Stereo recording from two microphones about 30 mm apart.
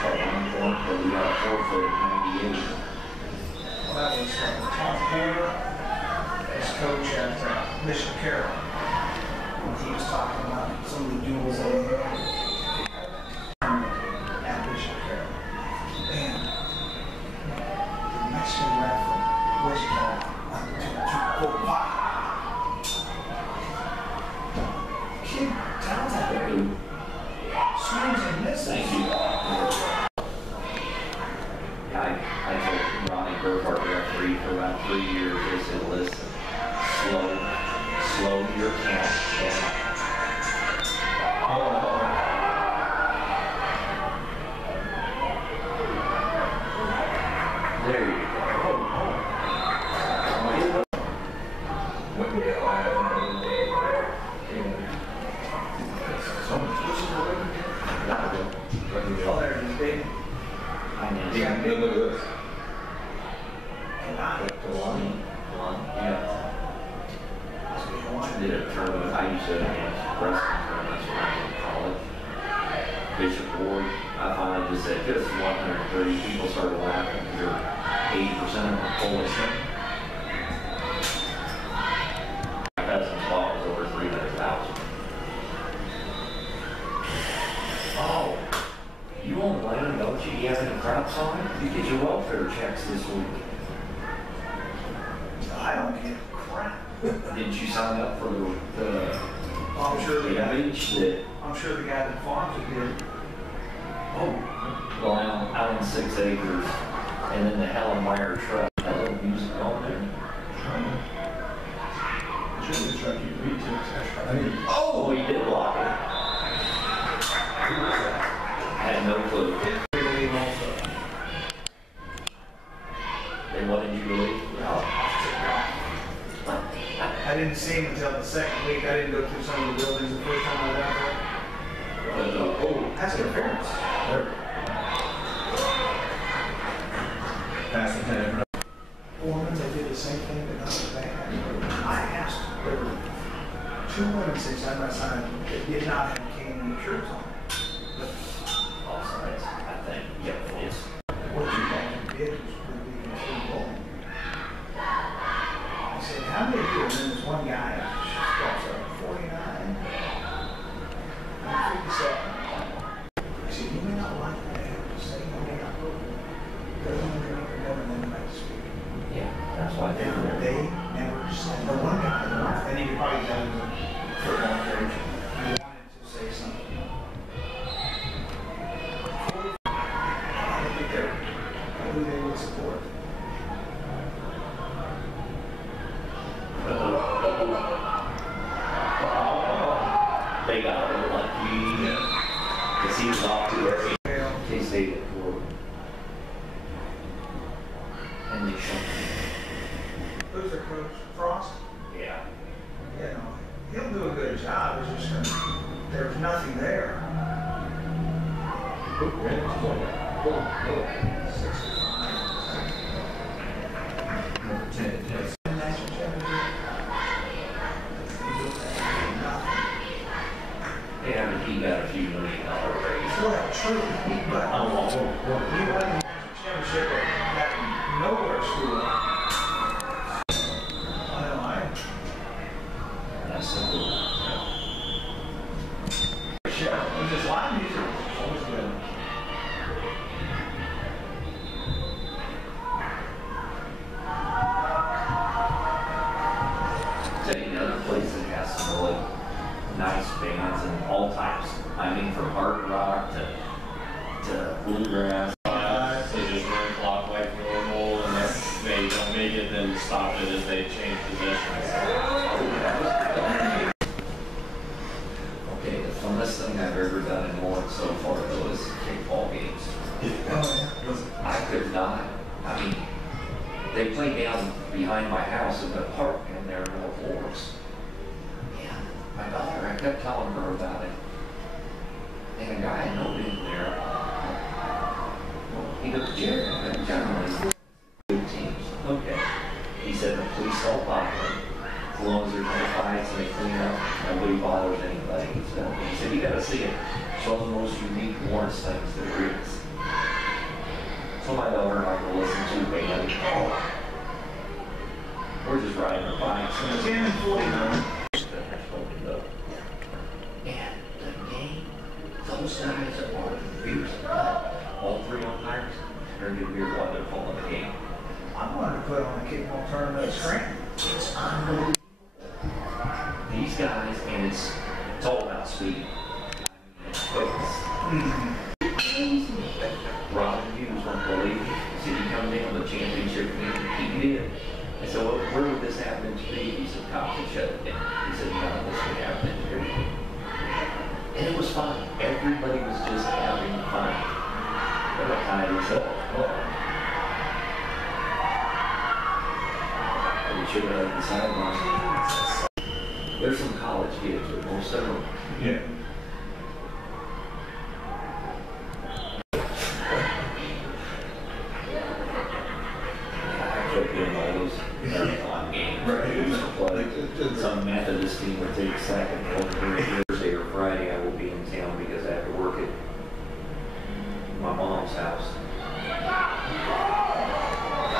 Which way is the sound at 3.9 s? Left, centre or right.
Centre.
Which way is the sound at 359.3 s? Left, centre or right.
Centre.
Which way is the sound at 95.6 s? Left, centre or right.
Centre.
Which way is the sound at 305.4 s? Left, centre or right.
Centre.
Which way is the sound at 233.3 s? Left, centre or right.
Centre.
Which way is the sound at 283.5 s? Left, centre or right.
Centre.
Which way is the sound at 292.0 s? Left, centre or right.
Centre.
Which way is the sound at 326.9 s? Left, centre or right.
Centre.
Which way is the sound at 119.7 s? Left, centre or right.
Centre.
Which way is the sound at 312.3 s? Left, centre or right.
Right.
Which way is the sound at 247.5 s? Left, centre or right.
Centre.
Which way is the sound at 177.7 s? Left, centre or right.
Centre.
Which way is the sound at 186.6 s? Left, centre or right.
Centre.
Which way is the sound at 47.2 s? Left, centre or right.
Centre.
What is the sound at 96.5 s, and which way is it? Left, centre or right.
A man's voice, centre.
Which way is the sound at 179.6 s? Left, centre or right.
Centre.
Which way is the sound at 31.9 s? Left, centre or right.
Centre.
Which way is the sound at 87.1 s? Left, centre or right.
Centre.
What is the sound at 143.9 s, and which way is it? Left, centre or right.
Speech, centre.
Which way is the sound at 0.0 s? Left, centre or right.
Centre.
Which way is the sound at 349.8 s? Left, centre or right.
Centre.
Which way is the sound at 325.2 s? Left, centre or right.
Right.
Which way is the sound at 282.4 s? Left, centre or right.
Centre.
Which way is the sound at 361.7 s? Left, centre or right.
Centre.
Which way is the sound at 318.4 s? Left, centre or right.
Right.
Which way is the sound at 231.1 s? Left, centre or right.
Centre.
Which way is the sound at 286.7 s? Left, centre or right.
Centre.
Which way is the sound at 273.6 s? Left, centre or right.
Centre.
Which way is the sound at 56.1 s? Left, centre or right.
Centre.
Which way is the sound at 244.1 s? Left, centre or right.
Centre.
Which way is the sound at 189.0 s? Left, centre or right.
Centre.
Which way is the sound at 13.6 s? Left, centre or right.
Centre.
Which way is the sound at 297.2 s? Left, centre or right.
Centre.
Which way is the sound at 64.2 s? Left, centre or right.
Centre.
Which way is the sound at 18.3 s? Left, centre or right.
Centre.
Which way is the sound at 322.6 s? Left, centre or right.
Centre.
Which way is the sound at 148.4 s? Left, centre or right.
Centre.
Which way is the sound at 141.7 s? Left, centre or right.
Centre.